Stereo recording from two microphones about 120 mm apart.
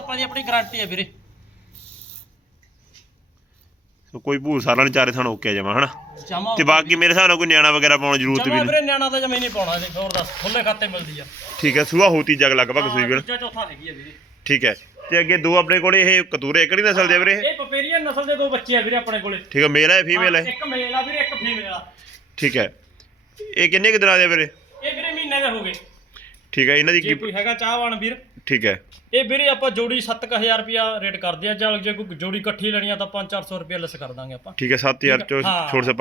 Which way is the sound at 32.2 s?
90° left.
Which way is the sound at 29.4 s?
80° left.